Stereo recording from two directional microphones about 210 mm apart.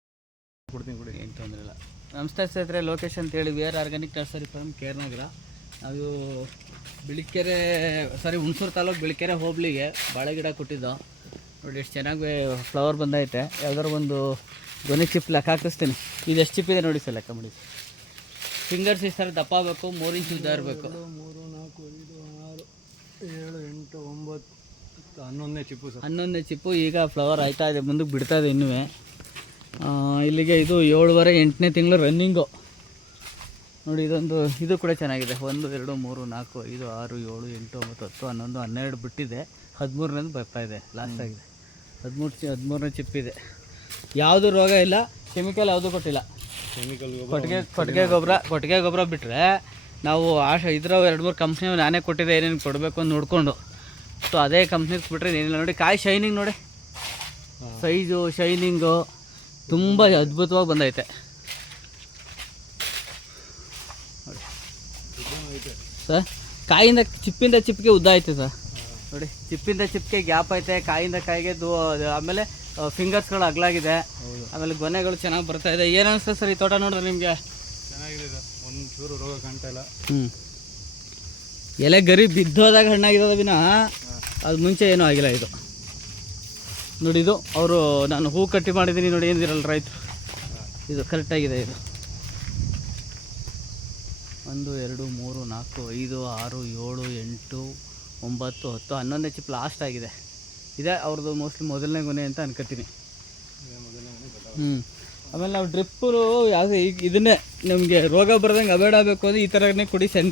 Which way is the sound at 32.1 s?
25° left (ahead or behind).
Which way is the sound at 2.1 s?
15° right (ahead or behind).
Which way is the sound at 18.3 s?
55° right (ahead or behind).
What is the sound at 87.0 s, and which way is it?
Speech, 20° left (ahead or behind).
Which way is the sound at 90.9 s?
5° right (ahead or behind).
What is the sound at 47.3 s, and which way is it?
Speech, 20° left (ahead or behind).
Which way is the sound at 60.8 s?
5° right (ahead or behind).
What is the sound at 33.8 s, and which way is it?
Speech, 15° left (ahead or behind).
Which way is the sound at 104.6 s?
15° left (ahead or behind).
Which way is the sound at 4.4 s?
45° right (ahead or behind).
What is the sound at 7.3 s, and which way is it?
Speech, 55° right (ahead or behind).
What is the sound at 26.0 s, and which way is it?
Speech, 50° right (ahead or behind).